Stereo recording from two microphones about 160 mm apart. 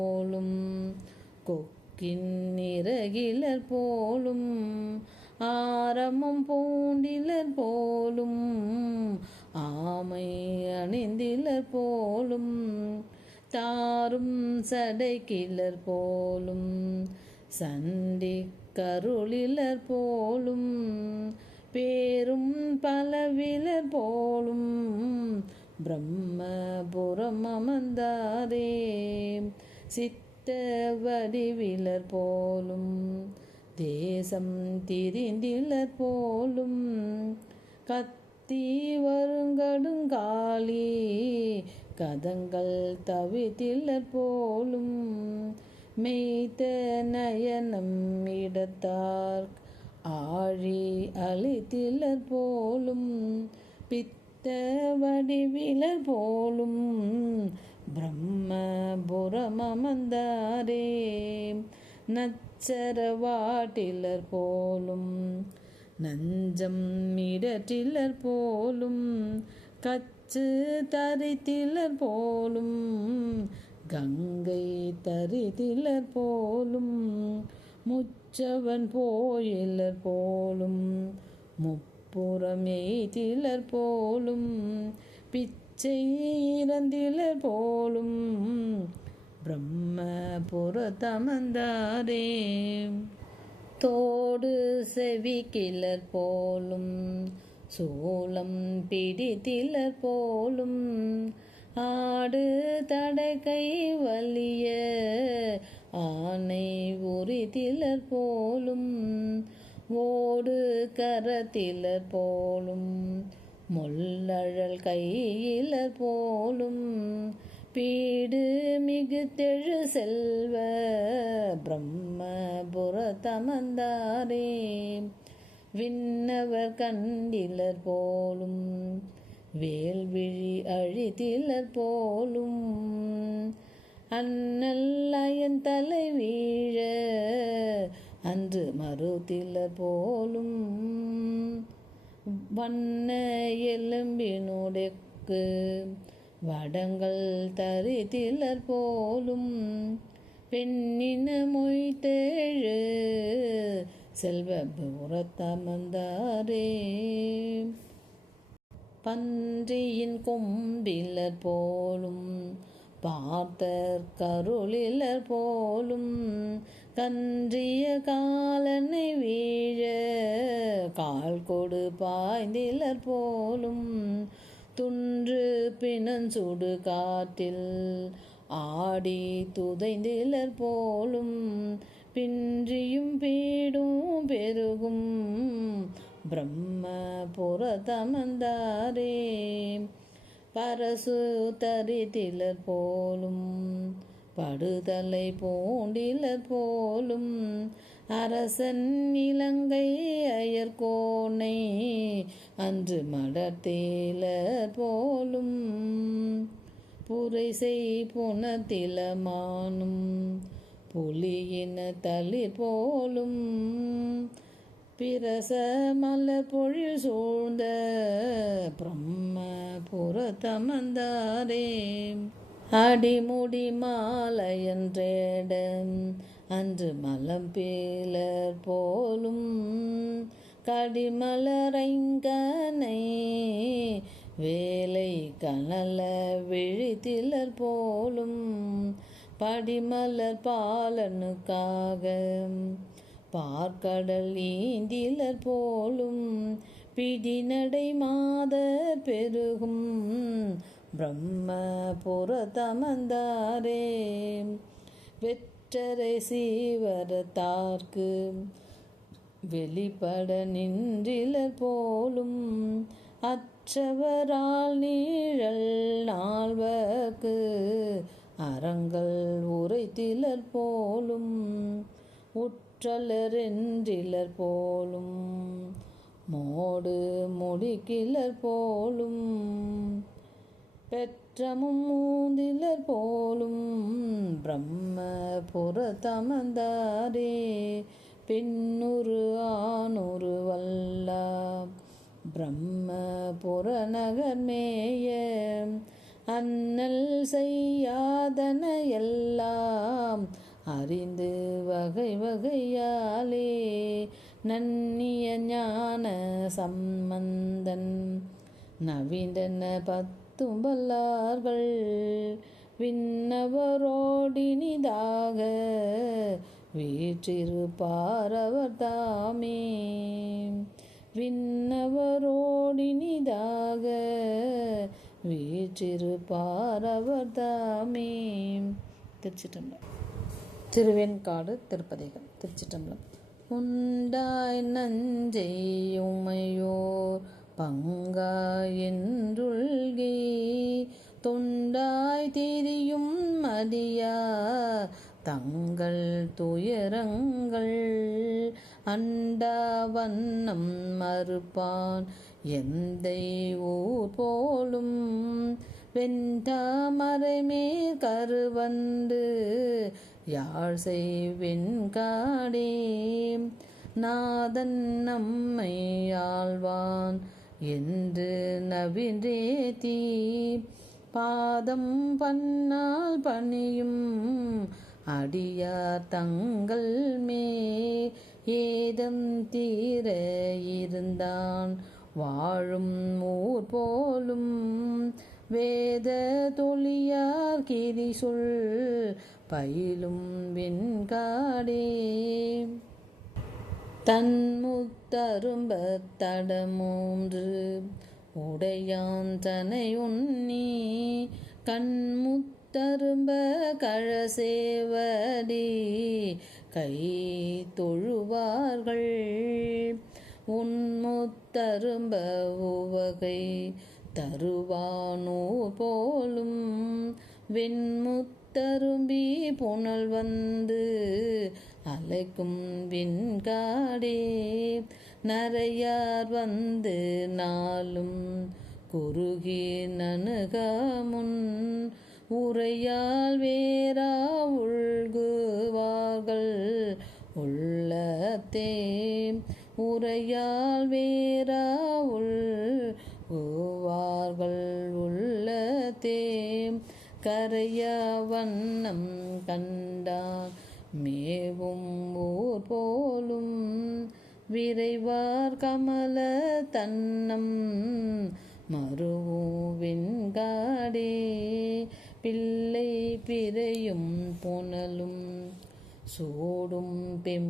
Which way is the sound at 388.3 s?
15° right (ahead or behind).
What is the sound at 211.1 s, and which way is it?
Mantra, centre (ahead or behind).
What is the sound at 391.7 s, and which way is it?
Mantra, 35° left (ahead or behind).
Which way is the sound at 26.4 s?
Centre (ahead or behind).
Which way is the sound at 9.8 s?
Centre (ahead or behind).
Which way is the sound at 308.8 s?
Centre (ahead or behind).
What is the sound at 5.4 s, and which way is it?
Mantra, 5° right (ahead or behind).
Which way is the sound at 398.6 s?
Centre (ahead or behind).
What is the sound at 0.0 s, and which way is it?
Mantra, centre (ahead or behind).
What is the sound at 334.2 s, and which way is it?
Speech, centre (ahead or behind).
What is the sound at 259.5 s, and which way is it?
Music, 5° left (ahead or behind).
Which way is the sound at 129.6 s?
Centre (ahead or behind).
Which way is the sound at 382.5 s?
10° right (ahead or behind).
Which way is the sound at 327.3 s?
Centre (ahead or behind).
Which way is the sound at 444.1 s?
Centre (ahead or behind).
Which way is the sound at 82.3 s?
Centre (ahead or behind).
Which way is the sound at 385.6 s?
30° left (ahead or behind).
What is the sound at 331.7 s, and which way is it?
A woman's voice, 35° left (ahead or behind).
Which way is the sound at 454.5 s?
5° right (ahead or behind).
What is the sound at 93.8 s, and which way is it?
Mantra, 10° right (ahead or behind).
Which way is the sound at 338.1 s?
Centre (ahead or behind).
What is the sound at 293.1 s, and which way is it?
Mantra, 5° left (ahead or behind).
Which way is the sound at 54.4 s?
5° right (ahead or behind).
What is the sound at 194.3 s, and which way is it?
Music, centre (ahead or behind).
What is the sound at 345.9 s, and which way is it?
A woman's voice, 35° left (ahead or behind).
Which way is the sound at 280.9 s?
Centre (ahead or behind).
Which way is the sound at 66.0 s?
Centre (ahead or behind).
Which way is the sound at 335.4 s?
35° left (ahead or behind).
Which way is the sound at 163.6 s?
Centre (ahead or behind).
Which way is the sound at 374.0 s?
10° right (ahead or behind).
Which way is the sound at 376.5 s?
Centre (ahead or behind).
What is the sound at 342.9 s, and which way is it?
Speech, 5° right (ahead or behind).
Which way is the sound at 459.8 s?
Centre (ahead or behind).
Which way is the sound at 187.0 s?
Centre (ahead or behind).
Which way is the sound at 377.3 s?
30° left (ahead or behind).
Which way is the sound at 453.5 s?
5° right (ahead or behind).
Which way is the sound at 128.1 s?
20° left (ahead or behind).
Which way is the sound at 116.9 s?
5° right (ahead or behind).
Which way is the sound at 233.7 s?
Centre (ahead or behind).